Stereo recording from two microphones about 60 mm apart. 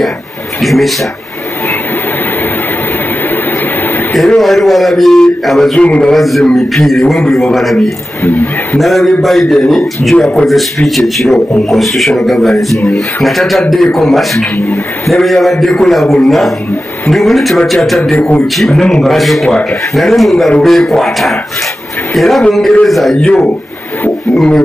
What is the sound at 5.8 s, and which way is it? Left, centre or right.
A man's voice, centre.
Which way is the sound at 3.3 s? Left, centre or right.
Left.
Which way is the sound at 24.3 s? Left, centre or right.
Centre.